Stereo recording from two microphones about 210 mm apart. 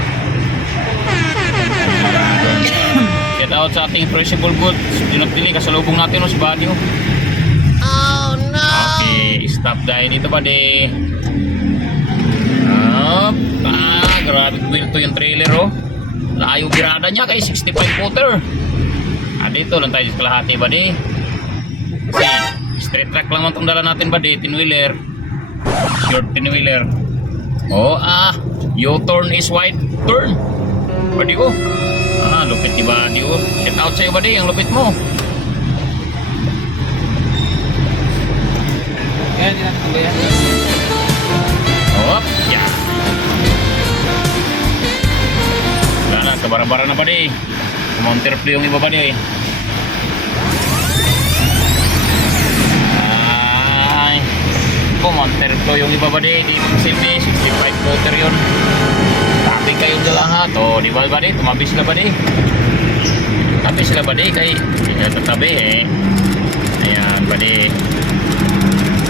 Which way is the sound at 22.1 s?
Centre (ahead or behind).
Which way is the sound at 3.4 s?
25° left (ahead or behind).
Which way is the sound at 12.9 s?
25° left (ahead or behind).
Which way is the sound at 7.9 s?
Centre (ahead or behind).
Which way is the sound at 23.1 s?
25° left (ahead or behind).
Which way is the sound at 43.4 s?
Centre (ahead or behind).